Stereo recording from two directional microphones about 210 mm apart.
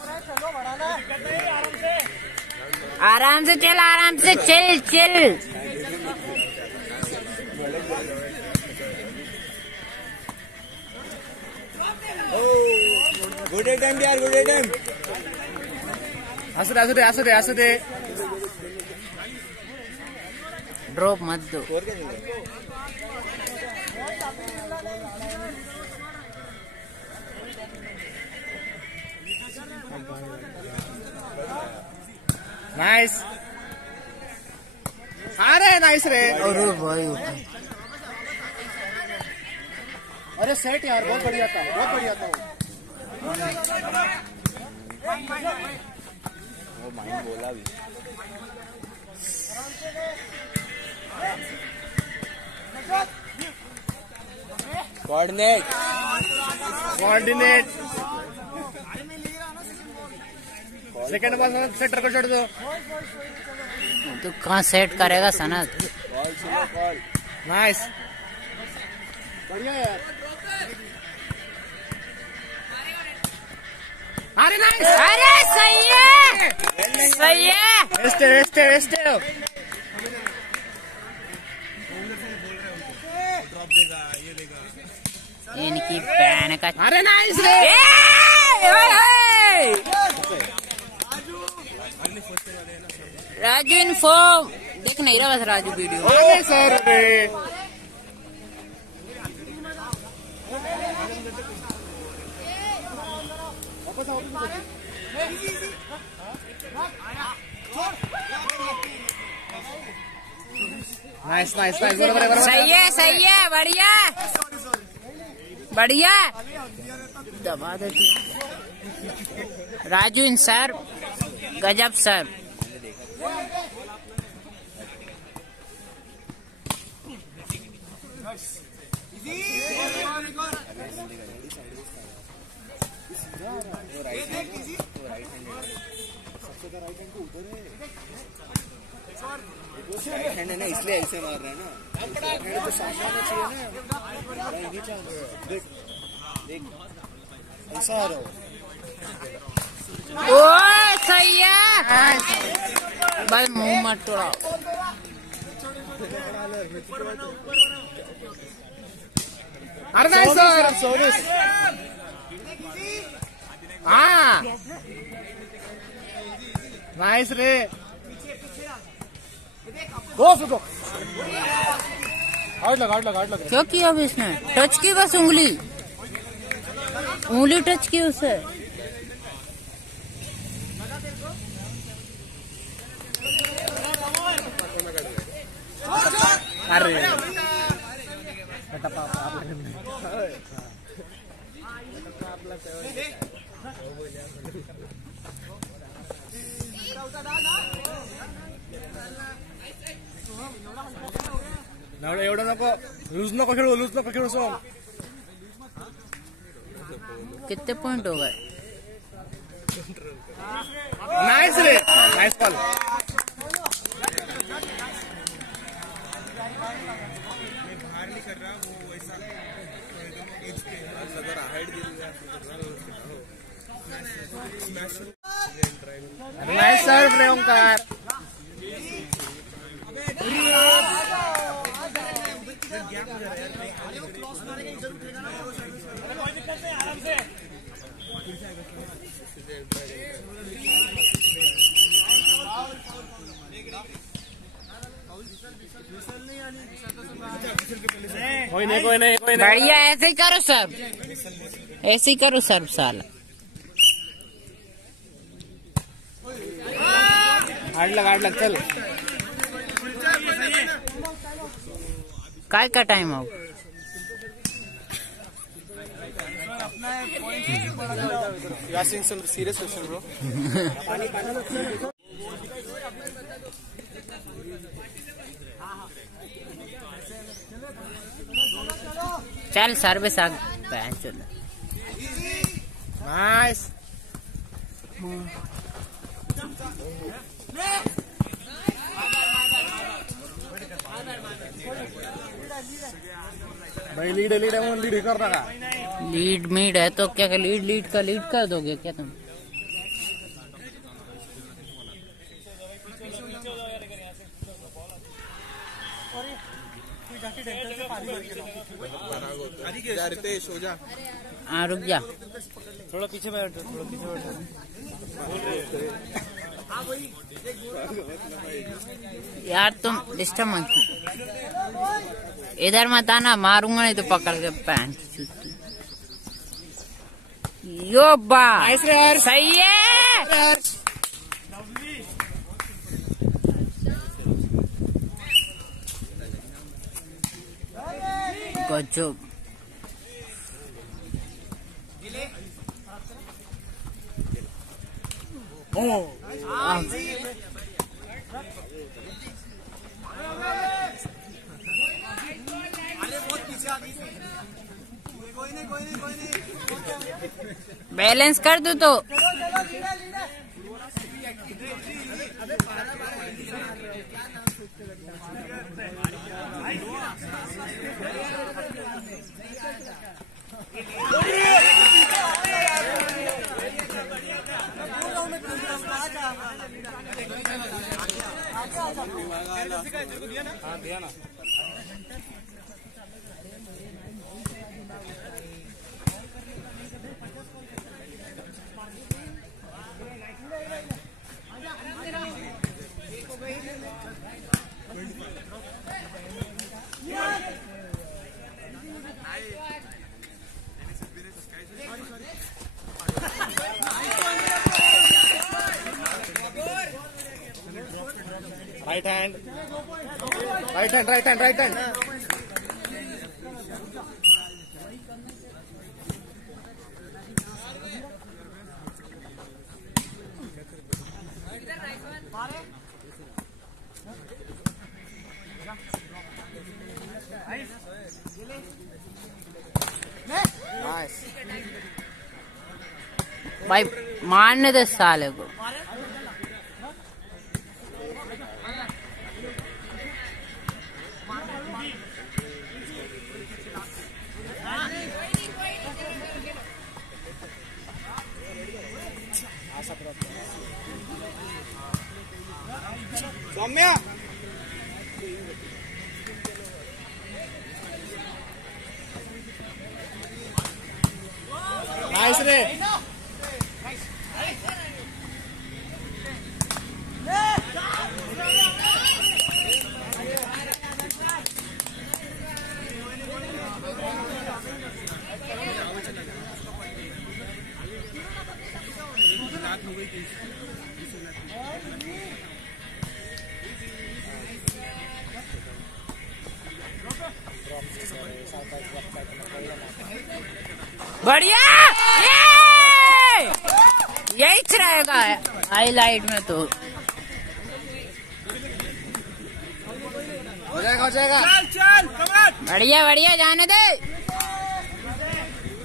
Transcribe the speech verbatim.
आराम से चल, आराम से चिल चिल। गुड टाइम यार, गुड टाइम। असू दे असू दे असू दे असू दे। ड्रॉप मत दो। नाइस, अरे नाइस रे। अरे भाई अरे सेट यार, बहुत बढ़िया था, बहुत बढ़िया था। वो माइंड बोला भी। Coordinate coordinate second ball shutter को छोड़ दो। तो कहाँ सेट करेगा सनत? नाइस, बढ़िया यार। अरे नाइस, अरे सही है, सही है। एस्टे एस्टे एस्टे इनकी पैन का। अरे नाइस रे। राजू इन्फो देख नहीं रहा बस राजू वीडियो। अरे सर रे नाइस नाइस नाइस, बराबर बराबर। सही है सही है, बढ़िया बढ़िया। दबा दे राजू इन सर, गजब सर। राइट हैंड है ना, इसलिए ऐसे मार रहे हैं ना। राइट हैंड तो सामने आना चाहिए ना। नीचे देख देख, ऐसा आ रहा हो। ओ सही है, बस मुंह मत तोड़ा। अरे नाइस सर, सोनिस। हाँ नाइस रे। गो गो हार्ड लगा हार्ड लगा हार्ड लगा। क्या किया अब इसने? टच की बस, उंगली उंगली टच की उसे। अरे एवढं नको, लूज नको खेळू, लूज नको खेळू सोम। कितने पॉइंट हो गए? नाइस रे, नाइस बॉल। नाइस सर्व रे ओंकार। कोई नहीं कोई नहीं कोई नहीं, बढ़िया। ऐसे ही करो सब, ऐसे ही करो सब साला। आठ लग आठ लग चल। काय का टाइम हो Yasin some serious question bro। चल सर्विस आ चल नाइस भाई लीड लीड है लीड कर रहा लीड मीड है तो क्या लीड लीड का लीड कर दोगे क्या तुम? हाँ रुक जा थोड़ा पीछे बैठ थोड़ा पीछे बैठ। यार तुम डिस्टर्ब मत इधर मत आना मारूंगा नहीं तो पकड़ के पैंट यो बात सही है। गजब ओ बैलेंस कर दो तो right hand right hand right hand right hand भाई मारने दे साले को। सौम्या नाइस रे बढ़िया यही रहेगा हाईलाइट में तो हो जाएगा हो जाएगा। बढ़िया बढ़िया जाने दे।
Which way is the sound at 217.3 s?
60° left (ahead or behind).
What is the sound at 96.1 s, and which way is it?
Speech, 40° left (ahead or behind).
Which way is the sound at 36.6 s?
15° right (ahead or behind).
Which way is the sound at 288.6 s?
35° left (ahead or behind).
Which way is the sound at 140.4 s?
40° right (ahead or behind).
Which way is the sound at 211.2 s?
45° left (ahead or behind).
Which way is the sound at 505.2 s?
20° right (ahead or behind).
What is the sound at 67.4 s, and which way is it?
A man's voice, 45° left (ahead or behind).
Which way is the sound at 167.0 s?
50° left (ahead or behind).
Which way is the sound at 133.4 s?
40° right (ahead or behind).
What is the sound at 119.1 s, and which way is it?
Speech, 50° left (ahead or behind).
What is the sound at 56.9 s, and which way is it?
A man's voice, 40° left (ahead or behind).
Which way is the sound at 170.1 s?
25° right (ahead or behind).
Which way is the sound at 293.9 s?
55° left (ahead or behind).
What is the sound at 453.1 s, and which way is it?
Vehicle, 35° right (ahead or behind).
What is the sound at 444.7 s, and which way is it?
Basketball bounce, centre (ahead or behind).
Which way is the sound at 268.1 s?
20° right (ahead or behind).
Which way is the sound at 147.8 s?
35° right (ahead or behind).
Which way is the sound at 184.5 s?
45° left (ahead or behind).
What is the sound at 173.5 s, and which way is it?
A man's voice, 15° right (ahead or behind).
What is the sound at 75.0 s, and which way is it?
Speech, 5° right (ahead or behind).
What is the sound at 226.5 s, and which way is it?
Speech, 55° left (ahead or behind).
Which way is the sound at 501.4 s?
55° left (ahead or behind).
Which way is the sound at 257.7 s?
30° left (ahead or behind).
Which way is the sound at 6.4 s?
90° left.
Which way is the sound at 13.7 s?
35° right (ahead or behind).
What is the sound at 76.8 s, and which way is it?
Speech, 45° right (ahead or behind).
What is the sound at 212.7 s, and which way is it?
Run, 50° left (ahead or behind).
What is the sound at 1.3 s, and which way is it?
Run, 25° right (ahead or behind).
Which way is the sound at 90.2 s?
45° left (ahead or behind).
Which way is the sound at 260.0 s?
55° left (ahead or behind).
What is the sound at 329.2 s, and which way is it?
Speech, 10° right (ahead or behind).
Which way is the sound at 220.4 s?
55° left (ahead or behind).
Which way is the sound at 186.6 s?
55° left (ahead or behind).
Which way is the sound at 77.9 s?
45° left (ahead or behind).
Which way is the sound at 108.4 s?
30° right (ahead or behind).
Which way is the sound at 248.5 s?
35° left (ahead or behind).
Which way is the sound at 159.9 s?
55° left (ahead or behind).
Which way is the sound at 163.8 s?
50° left (ahead or behind).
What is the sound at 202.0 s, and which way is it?
Speech, 55° left (ahead or behind).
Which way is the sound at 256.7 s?
55° left (ahead or behind).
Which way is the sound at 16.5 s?
45° left (ahead or behind).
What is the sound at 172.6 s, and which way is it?
Speech, 25° right (ahead or behind).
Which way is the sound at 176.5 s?
25° right (ahead or behind).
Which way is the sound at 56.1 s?
5° right (ahead or behind).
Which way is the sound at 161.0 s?
50° left (ahead or behind).